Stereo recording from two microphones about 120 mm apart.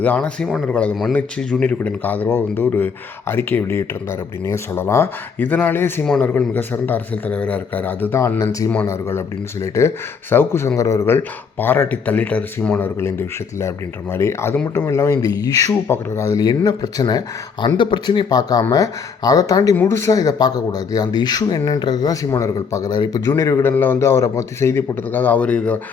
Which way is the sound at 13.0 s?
20° left (ahead or behind).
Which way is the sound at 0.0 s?
10° left (ahead or behind).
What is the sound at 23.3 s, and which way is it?
Speech, 20° left (ahead or behind).